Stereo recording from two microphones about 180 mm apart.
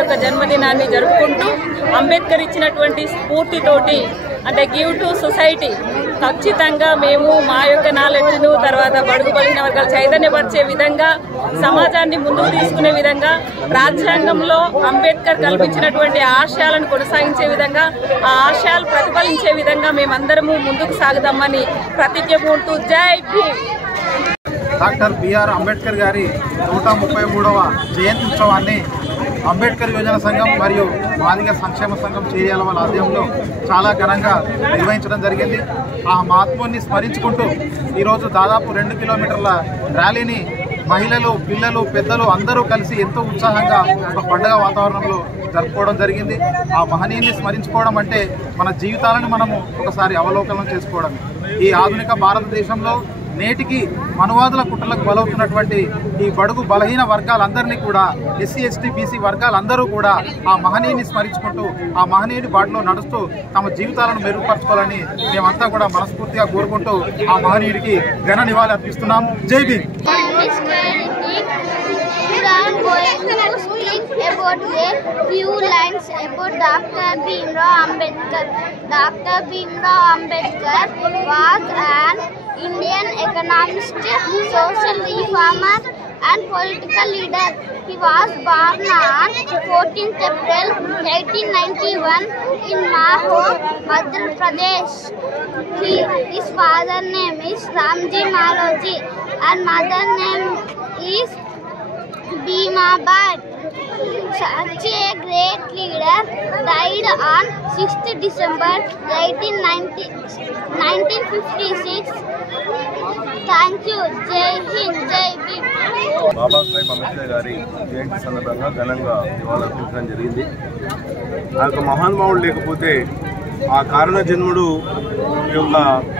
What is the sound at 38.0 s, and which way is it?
Speech, 5° left (ahead or behind).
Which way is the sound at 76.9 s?
25° left (ahead or behind).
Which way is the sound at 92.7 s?
Centre (ahead or behind).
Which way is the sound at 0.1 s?
Centre (ahead or behind).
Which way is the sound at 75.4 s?
Centre (ahead or behind).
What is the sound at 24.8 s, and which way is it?
Speech, centre (ahead or behind).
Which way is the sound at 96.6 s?
Centre (ahead or behind).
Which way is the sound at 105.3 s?
Centre (ahead or behind).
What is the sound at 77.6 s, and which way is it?
Speech, centre (ahead or behind).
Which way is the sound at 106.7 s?
Centre (ahead or behind).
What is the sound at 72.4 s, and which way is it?
Children playing, 5° left (ahead or behind).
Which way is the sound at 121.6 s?
10° left (ahead or behind).